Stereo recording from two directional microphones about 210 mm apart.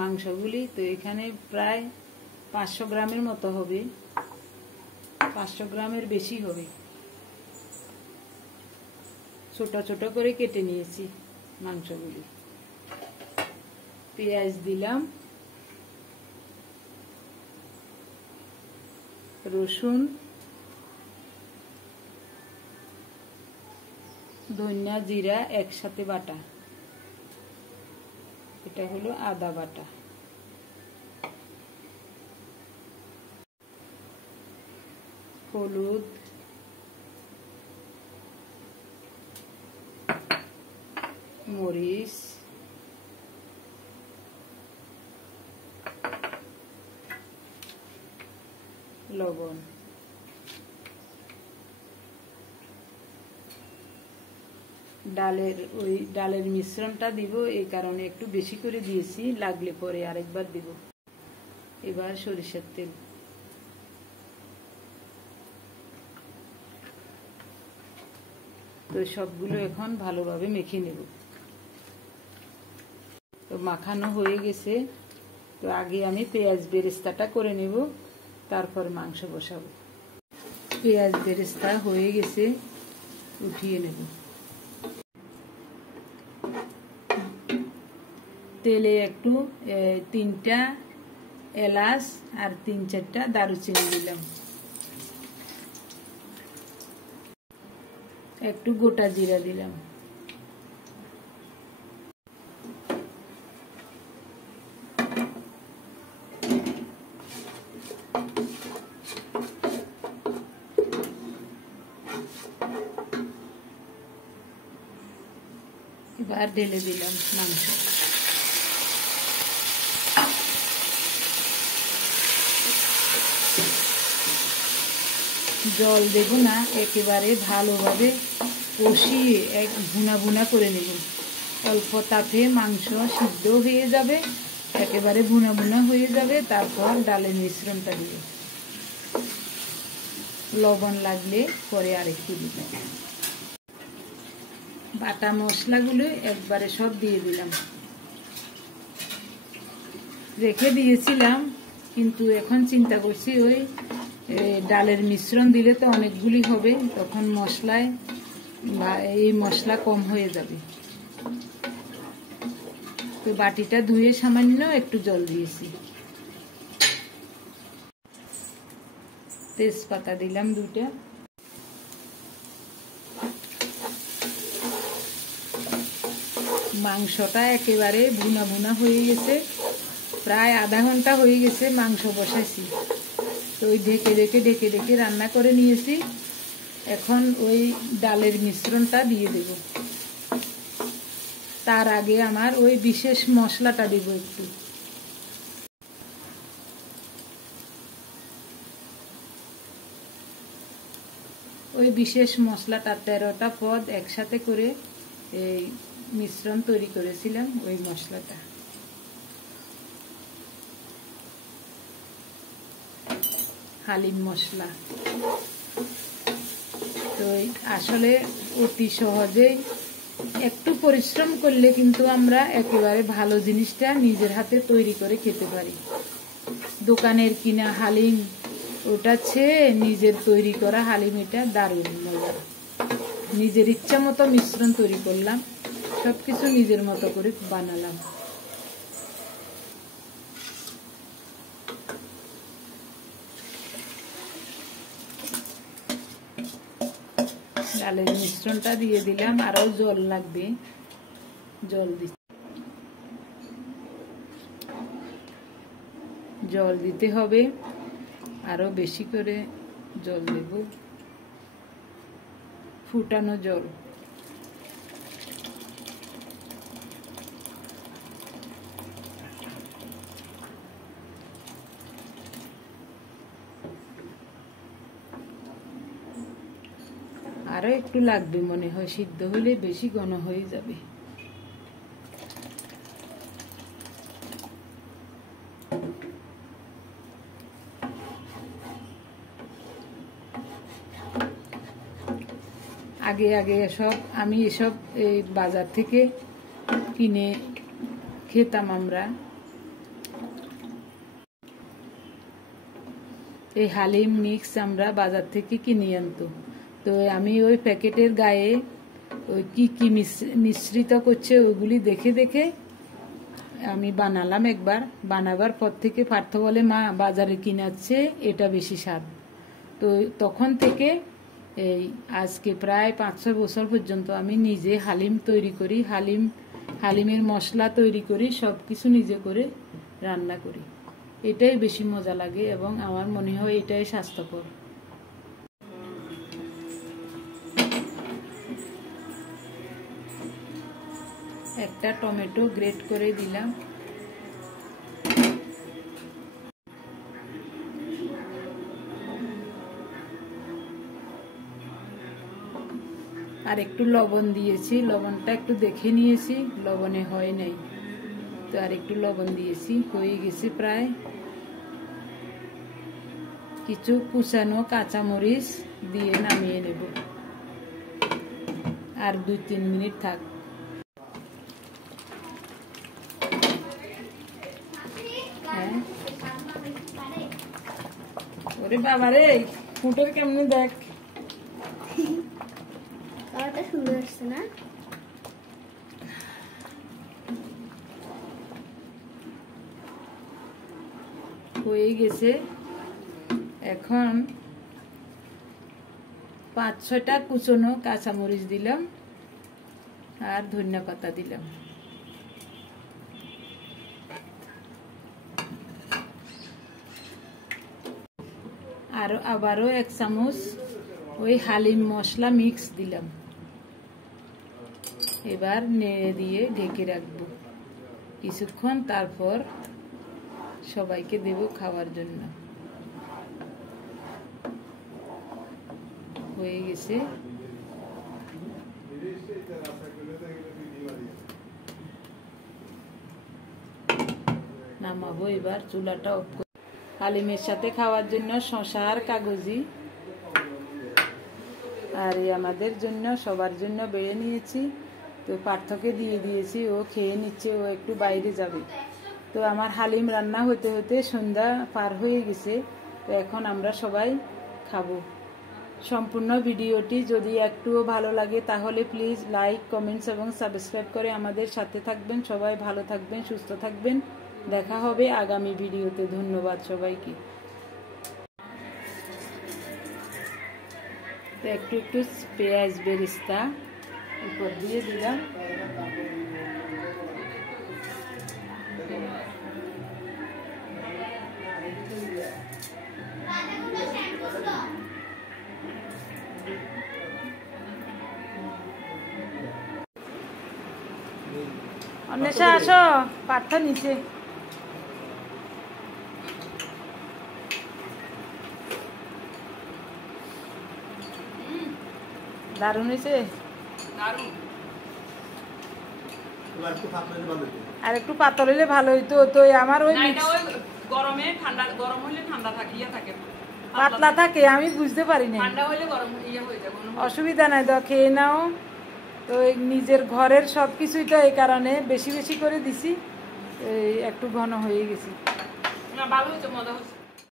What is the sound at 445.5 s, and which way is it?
A woman's voice, 15° left (ahead or behind).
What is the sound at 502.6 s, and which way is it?
A woman's voice, centre (ahead or behind).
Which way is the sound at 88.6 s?
30° left (ahead or behind).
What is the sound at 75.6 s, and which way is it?
Speech, 25° left (ahead or behind).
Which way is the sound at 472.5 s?
35° left (ahead or behind).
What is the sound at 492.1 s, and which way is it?
A woman's voice, 5° right (ahead or behind).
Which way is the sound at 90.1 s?
40° left (ahead or behind).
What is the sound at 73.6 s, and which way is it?
Speech, 30° left (ahead or behind).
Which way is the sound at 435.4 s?
25° left (ahead or behind).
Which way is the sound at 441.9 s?
15° left (ahead or behind).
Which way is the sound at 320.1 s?
45° left (ahead or behind).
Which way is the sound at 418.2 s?
45° left (ahead or behind).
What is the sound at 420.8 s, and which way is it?
A woman's voice, 45° left (ahead or behind).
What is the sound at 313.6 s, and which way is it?
A woman's voice, 45° left (ahead or behind).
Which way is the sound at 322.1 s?
45° left (ahead or behind).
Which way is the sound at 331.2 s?
35° left (ahead or behind).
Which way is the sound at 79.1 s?
15° left (ahead or behind).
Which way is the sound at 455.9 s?
20° left (ahead or behind).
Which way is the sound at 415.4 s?
40° left (ahead or behind).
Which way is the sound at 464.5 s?
25° left (ahead or behind).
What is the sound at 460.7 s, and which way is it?
A woman's voice, 20° left (ahead or behind).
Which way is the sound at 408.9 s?
35° left (ahead or behind).